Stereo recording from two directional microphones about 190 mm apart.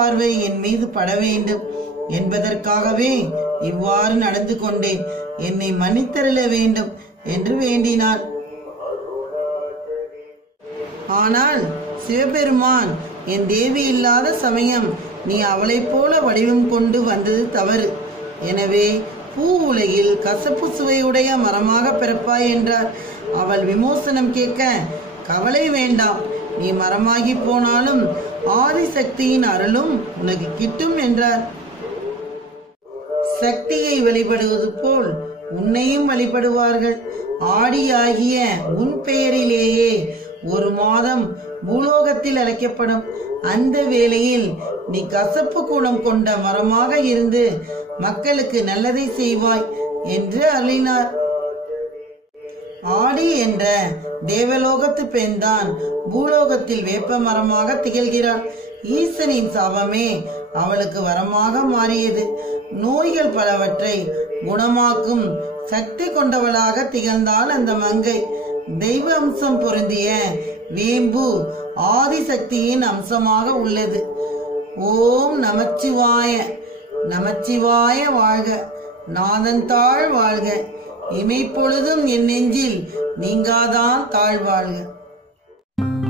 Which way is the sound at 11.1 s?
50° right (ahead or behind).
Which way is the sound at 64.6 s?
50° right (ahead or behind).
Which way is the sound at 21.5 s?
50° right (ahead or behind).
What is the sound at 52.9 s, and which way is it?
A man's voice, 50° right (ahead or behind).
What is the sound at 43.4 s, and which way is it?
A man's voice, 50° right (ahead or behind).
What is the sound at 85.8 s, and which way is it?
Music, centre (ahead or behind).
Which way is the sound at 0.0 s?
50° right (ahead or behind).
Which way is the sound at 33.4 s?
50° right (ahead or behind).